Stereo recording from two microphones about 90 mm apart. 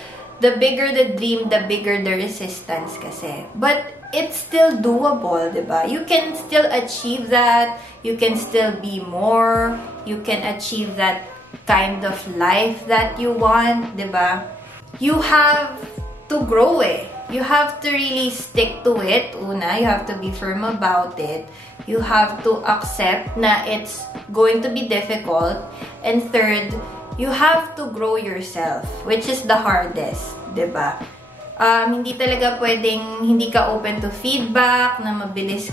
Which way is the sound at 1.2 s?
5° left (ahead or behind).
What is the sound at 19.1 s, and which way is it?
A woman's voice, 5° left (ahead or behind).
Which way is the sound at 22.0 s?
10° left (ahead or behind).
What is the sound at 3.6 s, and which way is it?
A woman's voice, 10° left (ahead or behind).